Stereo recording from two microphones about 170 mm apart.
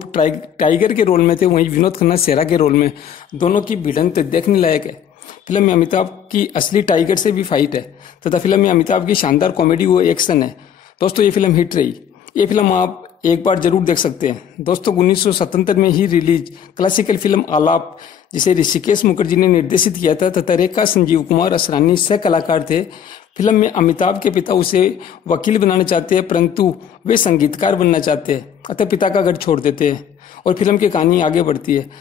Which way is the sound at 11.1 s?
55° left (ahead or behind).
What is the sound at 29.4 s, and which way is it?
A man's voice, 55° left (ahead or behind).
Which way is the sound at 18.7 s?
50° left (ahead or behind).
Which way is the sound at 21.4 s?
30° left (ahead or behind).